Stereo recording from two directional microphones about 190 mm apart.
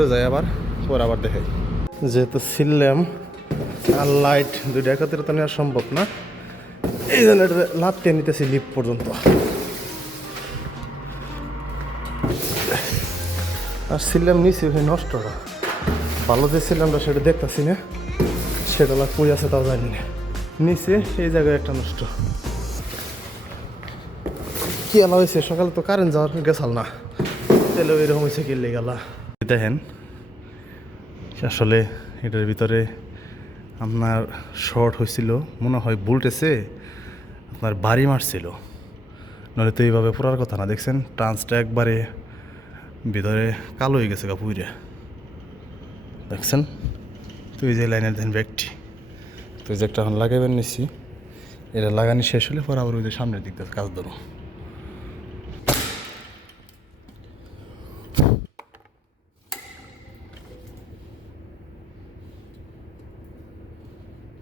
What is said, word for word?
যায় আবার পরে আবার দেখাই। যেহেতু সিল ল্যাম্প আর লাইট দুইটা একত্রিত নেওয়া সম্ভব না, এই জন্য এটা লাফতে নিতেছি লিফট পর্যন্ত। আর সিল ল্যাম্প নিছি ওখানে নষ্ট না, ভালো যে সিল ল্যাম্পটা সেটা দেখতেছি না, সেটা লাগ কই আছে তাও জানি না। নিচে এই জায়গায় একটা নষ্ট, কি আলা হয়েছে সকালে তো কারেন্ট যাওয়ার গেছাল না, তাহলে এরকম হয়েছে কি লেগালা। দেখেন আসলে এটার ভিতরে আপনার শর্ট হয়েছিল, মনে হয় ভোল্টেজে আপনার বাড়ি মারছিল, নইলে তো এইভাবে পড়ার কথা না। দেখছেন ট্রান্সটা একবারে ভিতরে কালো হয়ে গেছে কাপুরে, দেখছেন। তো এই যে লাইনের দেন ব্যাগটি, তো এই যে একটা এখন লাগাইবেন নিচ্ছি, এটা লাগানি শেষ হলে পরে আবার ওই যে সামনের দিক থেকে কাজ ধরো।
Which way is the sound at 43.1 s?
5° left (ahead or behind).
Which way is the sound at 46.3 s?
25° left (ahead or behind).